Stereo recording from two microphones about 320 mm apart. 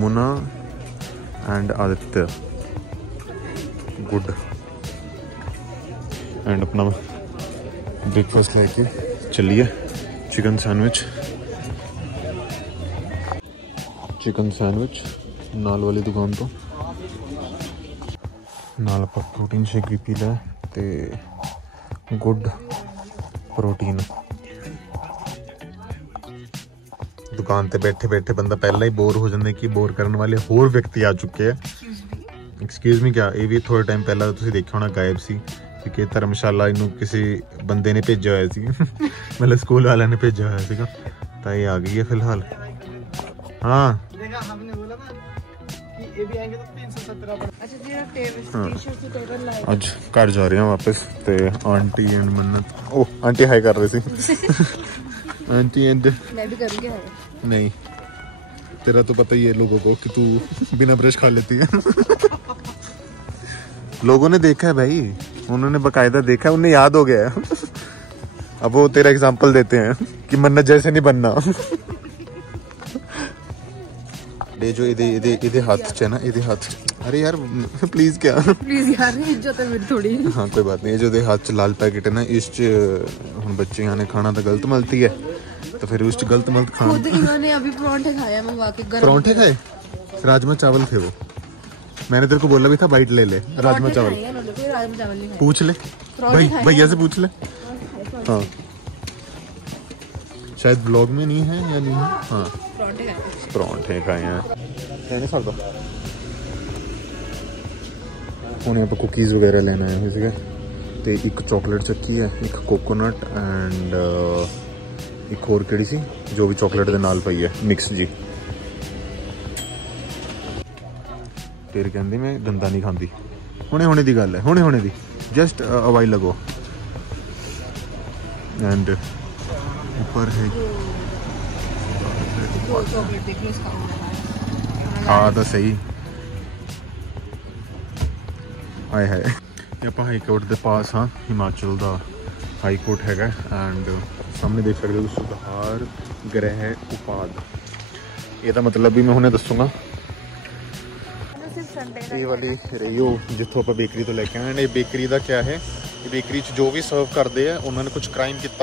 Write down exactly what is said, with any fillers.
Muna and Aditya. Good. And अपना breakfast लेके चलिए. चिकन सैंडविच चिकन सैंडविच नाल वाली दुकान तो नाल आप प्रोटीन शेक भी पी लिया ते गुड प्रोटीन. दुकान ते बैठे बैठे बंदा पहला ही बोर हो जाता कि बोर करने वाले होर व्यक्ति आ चुके हैं. एक्सक्यूज मी क्या ये भी थोड़े टाइम पहला तुसीं देखिया होना गायब सी क्योंकि धर्मशाला इनू किसी बंदे ने भेजा होया सी मतलब स्कूल वाले ने भेजा होया सीगा तां ये आ गई है फिलहाल. हाँ आज घर जा रहे हैं वापस ते आंटी एंड मन्नत ओ आंटी हाई कर रहे थे आंटी एंड मैं भी करूंगी हाई. नहीं तेरा तो पता ही है लोगों को कि तू बिना ब्रश खा लेती है. लोगों ने देखा है भाई, उन्होंने बकायदा देखा है, उन्हें याद हो गया है. अब वो तेरा एग्जांपल देते हैं कि मन्नत जैसे नहीं बनना. ये जो इधे इधे इधे हाथ च है ना इधे हाथ अरे यार प्लीज क्या प्लीज यार इज्जत है मेरी थोड़ी. हाँ कोई बात नहीं. ये जो इधे हाथ च लाल पैकेट है ना इस च हुण बच्चे ने खाना तो गलत मलती है तो फिर उस च गलत मलत खाना. खुद इन्होंने अभी परांठे खाया मंगवा के गरम परांठे खाए. राजमा चावल थे वो. मैंने तेरे को बोला भी था बाइट ले ले राजमा चावल. राजमा चावल नहीं पूछ ले भाई भैया से पूछ ले. हाँ शायद ब्लॉग में नहीं है या नहीं है. हाँ परांठे खाए हैं नहीं सकता. हमने आप कुकीज़ वगैरह लेना है ठीक है. तो एक चॉकलेट चक्की है एक कोकोनट एंड एक होर केड़ी सी जो भी चॉकलेट के नाल पई है मिक्स जी. तेरे कहती मैं गंदा नहीं खाती. हुणे हुणे दी गल है हुणे हुणे दी जस्ट अवाइल लगो. एंड ऊपर है हाँ तो सही हाय हाय. आप हाई कोर्ट के पास हाँ हिमाचल का हाई कोर्ट है एंड सामने देख सकते हो सुधार गृह उपाध. ये मतलब भी मैं हुणे दसूंगा. ये वाली रही जितों आप बेकरी तो लेके आए. बेकरी का क्या है बेकरी जो भी सर्व करते हैं उन्होंने कुछ क्राइम किया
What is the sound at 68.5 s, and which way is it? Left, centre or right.
Speech, centre.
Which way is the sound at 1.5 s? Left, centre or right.
Centre.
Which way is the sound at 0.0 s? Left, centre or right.
Centre.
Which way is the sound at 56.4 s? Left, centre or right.
Centre.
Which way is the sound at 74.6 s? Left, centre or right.
Centre.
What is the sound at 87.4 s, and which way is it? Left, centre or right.
Speech, centre.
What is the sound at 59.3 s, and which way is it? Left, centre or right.
Speech, centre.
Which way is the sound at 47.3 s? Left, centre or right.
Centre.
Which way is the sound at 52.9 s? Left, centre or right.
Centre.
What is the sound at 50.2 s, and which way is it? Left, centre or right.
A man's voice, centre.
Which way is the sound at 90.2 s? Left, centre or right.
Right.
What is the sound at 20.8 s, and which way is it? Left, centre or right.
Speech, centre.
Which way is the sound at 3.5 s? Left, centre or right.
Centre.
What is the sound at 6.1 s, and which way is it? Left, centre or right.
Music, centre.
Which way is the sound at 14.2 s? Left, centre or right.
Centre.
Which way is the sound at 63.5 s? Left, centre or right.
Centre.